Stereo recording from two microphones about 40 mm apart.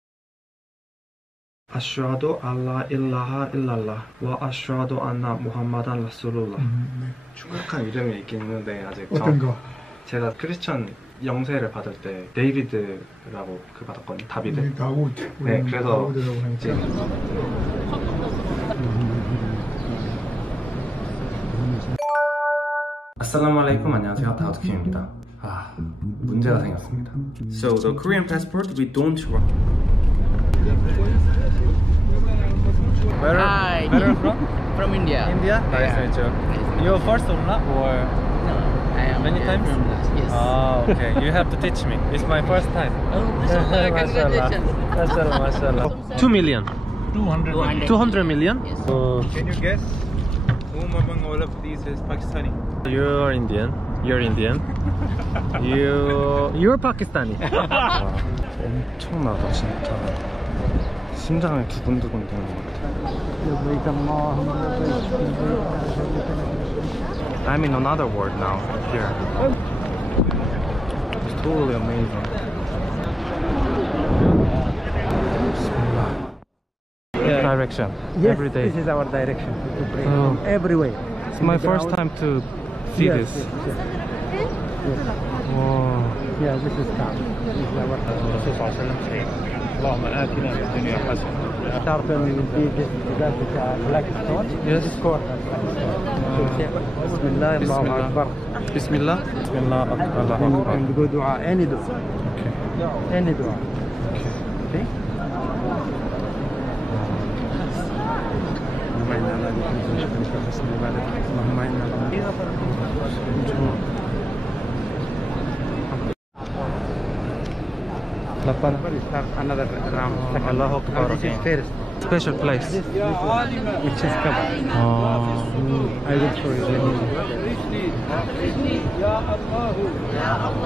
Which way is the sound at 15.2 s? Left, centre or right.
Centre.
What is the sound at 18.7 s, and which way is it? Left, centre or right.
Vehicle, centre.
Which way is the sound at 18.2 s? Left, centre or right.
Centre.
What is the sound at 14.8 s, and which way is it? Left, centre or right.
Speech, centre.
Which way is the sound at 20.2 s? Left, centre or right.
Left.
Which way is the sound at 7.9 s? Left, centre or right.
Centre.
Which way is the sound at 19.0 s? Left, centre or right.
Left.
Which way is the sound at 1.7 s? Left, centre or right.
Centre.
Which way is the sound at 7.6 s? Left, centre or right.
Centre.